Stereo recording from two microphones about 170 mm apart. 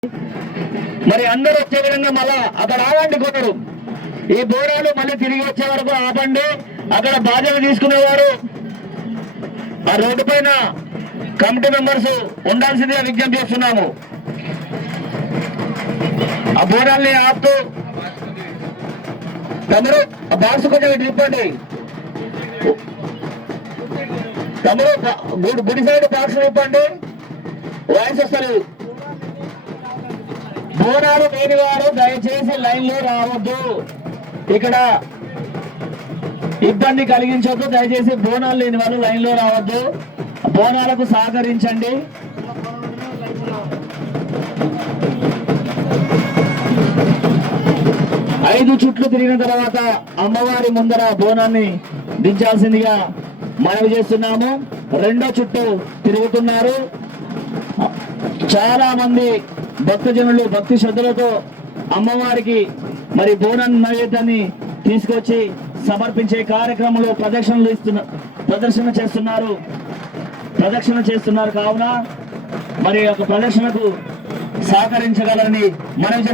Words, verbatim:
మరి అందరూ వచ్చే విధంగా మళ్ళా అక్కడ ఆగండి. కొందరు ఈ బోనాలు మళ్ళీ తిరిగి వచ్చే వరకు ఆపండి. అక్కడ బాధ్యత తీసుకునేవారు ఆ రోడ్డు పైన కమిటీ మెంబర్స్ ఉండాల్సిందిగా విజ్ఞప్తి చేస్తున్నాము. ఆ బోనాల్ని ఆపుతూ తమరు బాక్స్ కొంచెం తిప్పండి. తమరు గుడి సైడ్ బాక్స్ తిప్పండి. వాయిస్ వస్తారు. బోనాలు లేని వారు దయచేసి లైన్ లో రావద్దు. ఇక్కడ ఇబ్బంది కలిగించొద్దు. దయచేసి బోనాలు లేని వాళ్ళు లైన్ లో రావద్దు. బోనాలకు సహకరించండి. ఐదు చుట్లు తిరిగిన తర్వాత అమ్మవారి ముందర బోనాన్ని దించాల్సిందిగా మనవి చేస్తున్నాము. రెండో చుట్టూ తిరుగుతున్నారు. చాలా మంది భక్తజనులు భక్తి శ్రద్ధలతో అమ్మవారికి మరి బోనం నైవేద్యాన్ని తీసుకొచ్చి సమర్పించే కార్యక్రమంలో ప్రదక్షిణలు ఇస్తున్న ప్రదర్శన చేస్తున్నారు ప్రదక్షిణ చేస్తున్నారు కావున మరి ఒక ప్రదర్శనకు సహకరించగలని మనవి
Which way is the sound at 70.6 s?
50° right (ahead or behind).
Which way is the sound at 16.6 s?
65° right (ahead or behind).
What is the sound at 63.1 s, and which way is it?
A man's voice, 70° right (ahead or behind).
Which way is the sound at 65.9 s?
75° right (ahead or behind).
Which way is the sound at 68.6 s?
50° right (ahead or behind).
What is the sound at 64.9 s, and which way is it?
A man's voice, 60° right (ahead or behind).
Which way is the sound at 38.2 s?
60° right (ahead or behind).